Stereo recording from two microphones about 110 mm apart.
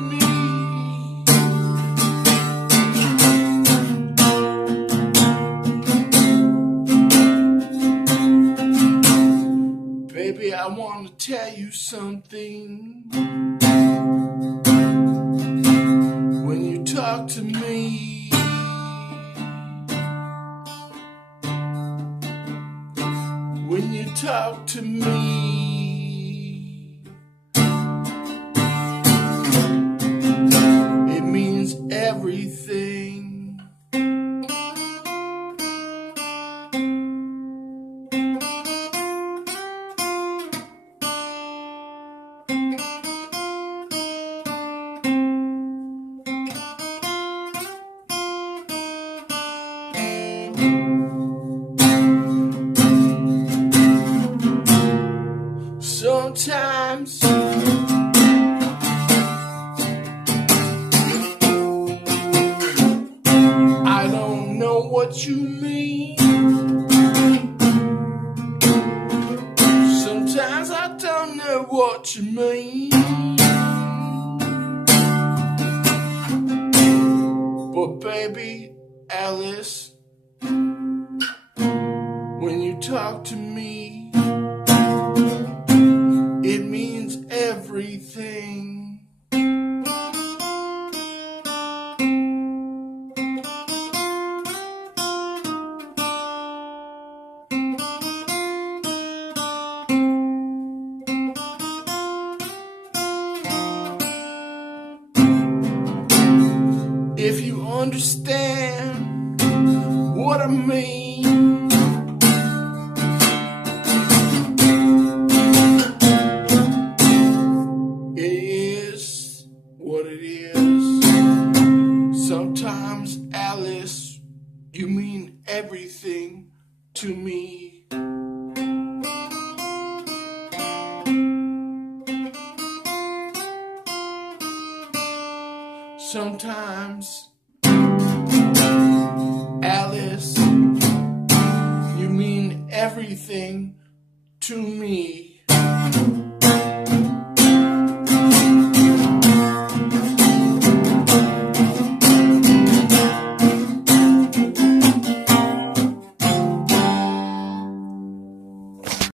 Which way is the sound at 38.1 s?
25° right (ahead or behind).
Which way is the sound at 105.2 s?
25° right (ahead or behind).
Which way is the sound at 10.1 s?
Centre (ahead or behind).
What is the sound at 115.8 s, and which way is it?
Guitar, 30° right (ahead or behind).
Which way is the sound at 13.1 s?
30° right (ahead or behind).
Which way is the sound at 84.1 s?
30° right (ahead or behind).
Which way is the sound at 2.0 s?
30° right (ahead or behind).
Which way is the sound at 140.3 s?
25° right (ahead or behind).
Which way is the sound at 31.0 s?
Centre (ahead or behind).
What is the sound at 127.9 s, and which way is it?
Music, 30° right (ahead or behind).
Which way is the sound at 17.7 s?
65° right (ahead or behind).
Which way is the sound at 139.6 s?
65° right (ahead or behind).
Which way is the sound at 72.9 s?
20° right (ahead or behind).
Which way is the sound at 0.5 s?
Centre (ahead or behind).